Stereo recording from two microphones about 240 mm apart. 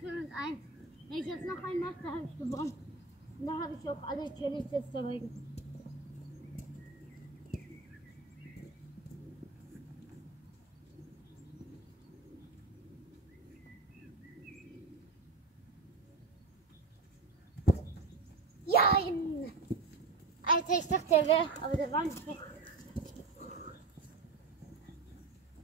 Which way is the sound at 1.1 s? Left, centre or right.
Centre.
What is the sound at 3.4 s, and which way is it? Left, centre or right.
A woman's voice, centre.